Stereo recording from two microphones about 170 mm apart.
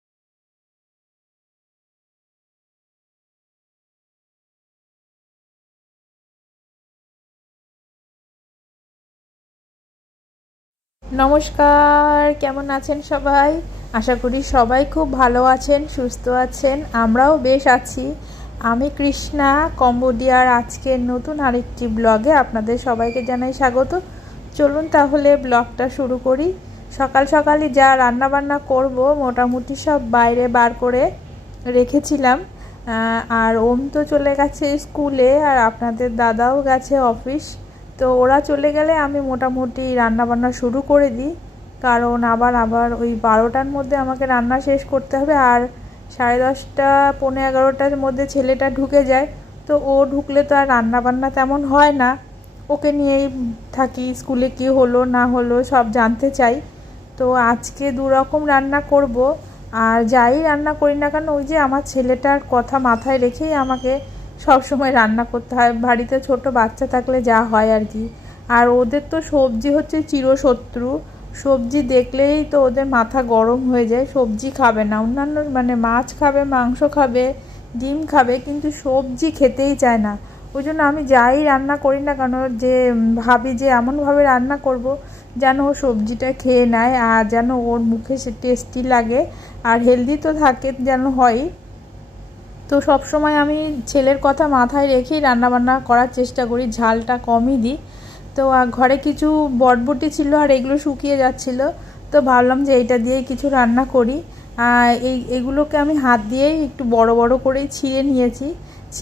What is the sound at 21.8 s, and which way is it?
A woman's voice, 20° left (ahead or behind).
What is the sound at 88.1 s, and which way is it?
A woman's voice, 20° left (ahead or behind).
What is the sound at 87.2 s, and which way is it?
Speech, 15° left (ahead or behind).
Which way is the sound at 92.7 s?
15° left (ahead or behind).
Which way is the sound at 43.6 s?
15° left (ahead or behind).